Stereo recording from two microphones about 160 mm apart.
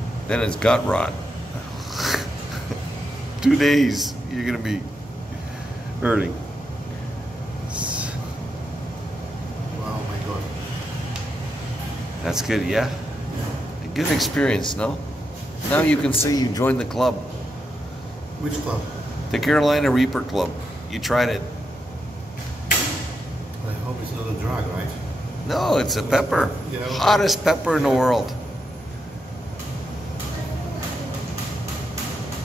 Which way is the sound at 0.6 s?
5° left (ahead or behind).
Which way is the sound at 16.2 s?
20° left (ahead or behind).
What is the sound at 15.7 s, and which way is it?
Speech, 10° left (ahead or behind).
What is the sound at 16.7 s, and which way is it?
A man's voice, 5° left (ahead or behind).